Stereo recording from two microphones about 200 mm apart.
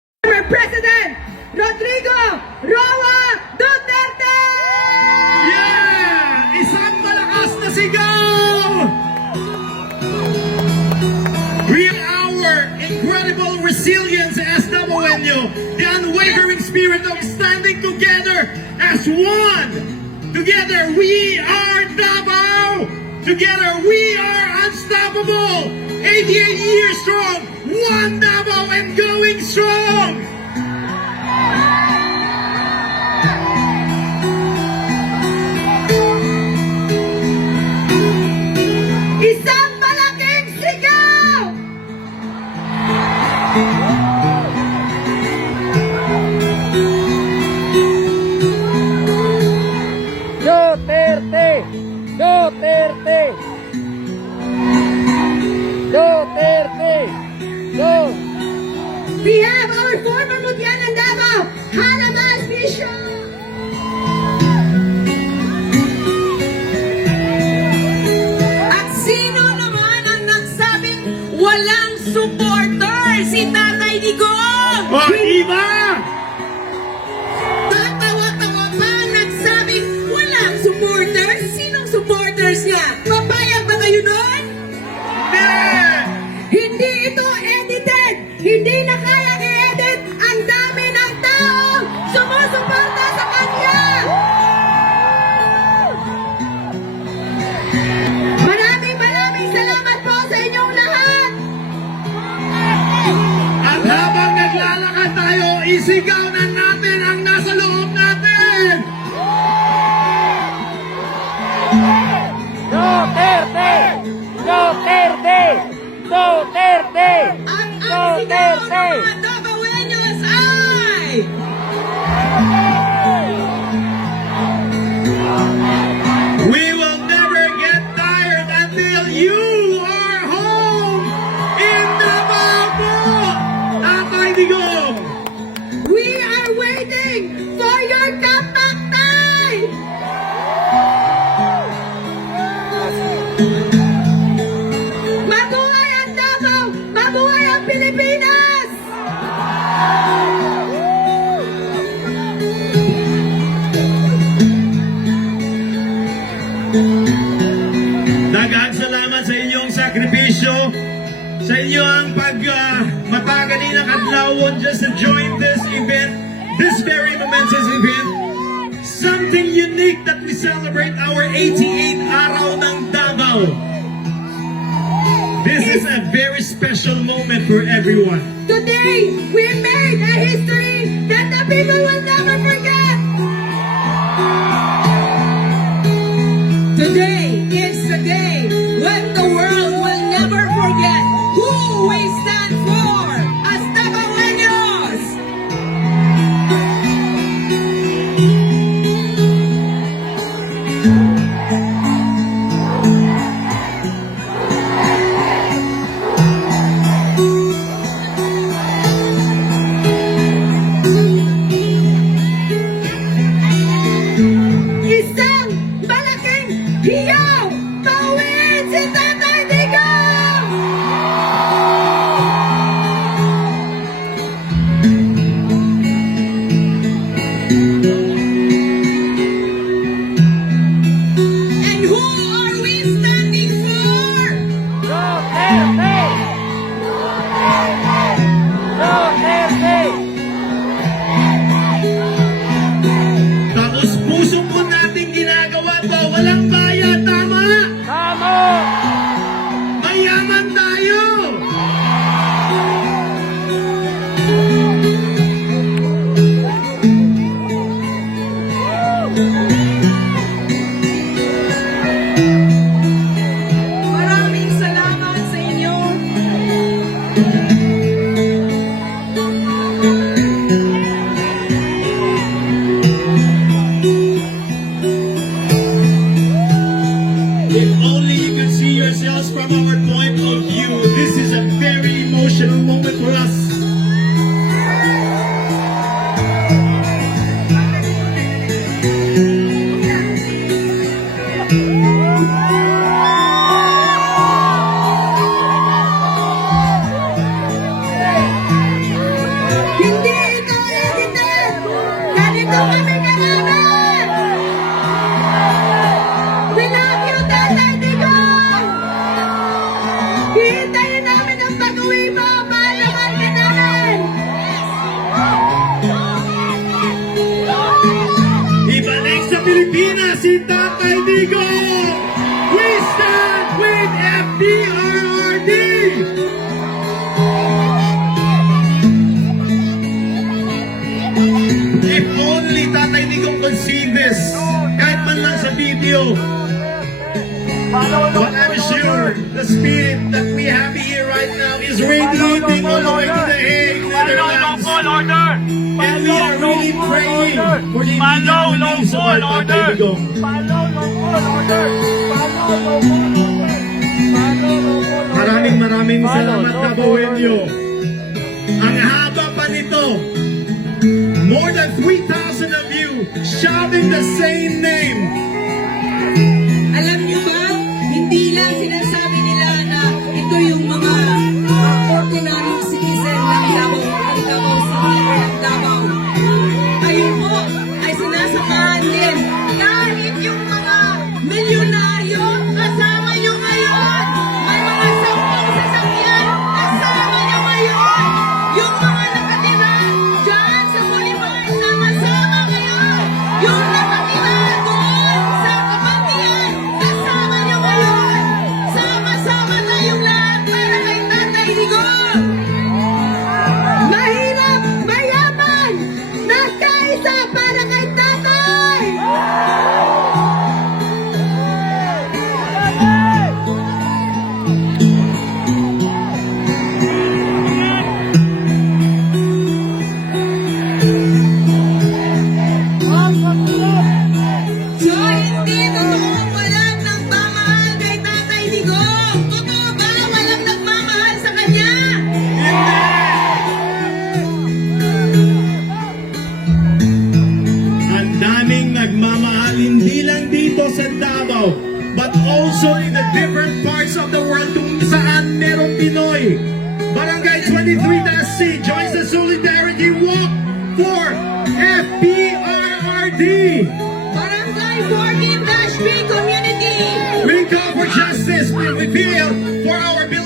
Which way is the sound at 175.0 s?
55° right (ahead or behind).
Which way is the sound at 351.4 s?
20° right (ahead or behind).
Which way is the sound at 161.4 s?
60° right (ahead or behind).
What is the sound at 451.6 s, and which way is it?
Music, 65° right (ahead or behind).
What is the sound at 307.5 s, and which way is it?
Music, 60° right (ahead or behind).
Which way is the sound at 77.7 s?
55° right (ahead or behind).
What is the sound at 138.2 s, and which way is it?
Music, 60° right (ahead or behind).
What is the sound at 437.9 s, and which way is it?
Music, 45° right (ahead or behind).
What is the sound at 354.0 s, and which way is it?
Music, 55° right (ahead or behind).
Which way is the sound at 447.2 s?
60° right (ahead or behind).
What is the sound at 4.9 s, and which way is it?
Crowd, 50° right (ahead or behind).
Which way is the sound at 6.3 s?
60° right (ahead or behind).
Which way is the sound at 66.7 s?
60° right (ahead or behind).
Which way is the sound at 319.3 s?
40° right (ahead or behind).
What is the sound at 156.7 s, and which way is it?
Music, 65° right (ahead or behind).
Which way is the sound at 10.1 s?
55° right (ahead or behind).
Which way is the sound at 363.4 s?
55° right (ahead or behind).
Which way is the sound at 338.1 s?
50° right (ahead or behind).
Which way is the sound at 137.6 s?
60° right (ahead or behind).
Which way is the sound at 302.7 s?
55° right (ahead or behind).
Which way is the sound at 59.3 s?
65° right (ahead or behind).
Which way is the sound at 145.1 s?
60° right (ahead or behind).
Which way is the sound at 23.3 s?
55° right (ahead or behind).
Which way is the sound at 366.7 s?
50° right (ahead or behind).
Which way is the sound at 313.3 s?
55° right (ahead or behind).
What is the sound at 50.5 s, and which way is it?
Music, 15° right (ahead or behind).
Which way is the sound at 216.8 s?
60° right (ahead or behind).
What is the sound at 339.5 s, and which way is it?
Music, 55° right (ahead or behind).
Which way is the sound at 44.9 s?
60° right (ahead or behind).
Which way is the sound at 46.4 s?
60° right (ahead or behind).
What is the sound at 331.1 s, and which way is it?
Music, 50° right (ahead or behind).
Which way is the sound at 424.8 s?
40° right (ahead or behind).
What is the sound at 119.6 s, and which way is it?
Music, 55° right (ahead or behind).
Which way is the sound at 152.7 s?
55° right (ahead or behind).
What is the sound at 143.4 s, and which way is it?
Music, 60° right (ahead or behind).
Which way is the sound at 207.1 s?
15° left (ahead or behind).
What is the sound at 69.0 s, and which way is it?
Music, 40° right (ahead or behind).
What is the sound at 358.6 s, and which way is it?
Music, 60° right (ahead or behind).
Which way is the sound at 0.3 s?
60° right (ahead or behind).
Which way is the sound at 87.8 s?
30° right (ahead or behind).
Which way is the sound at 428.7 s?
55° right (ahead or behind).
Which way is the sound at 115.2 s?
10° left (ahead or behind).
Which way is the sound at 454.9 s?
60° right (ahead or behind).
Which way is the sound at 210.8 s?
20° right (ahead or behind).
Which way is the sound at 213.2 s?
50° right (ahead or behind).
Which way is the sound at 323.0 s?
50° right (ahead or behind).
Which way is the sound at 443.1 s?
60° right (ahead or behind).